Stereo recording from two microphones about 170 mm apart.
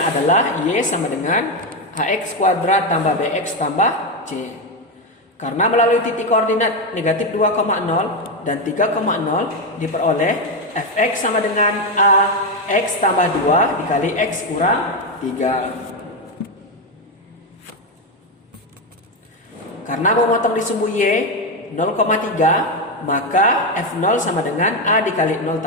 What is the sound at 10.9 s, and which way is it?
A man's voice, 45° left (ahead or behind).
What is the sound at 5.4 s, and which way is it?
A man's voice, 45° left (ahead or behind).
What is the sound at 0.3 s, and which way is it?
A man's voice, 45° left (ahead or behind).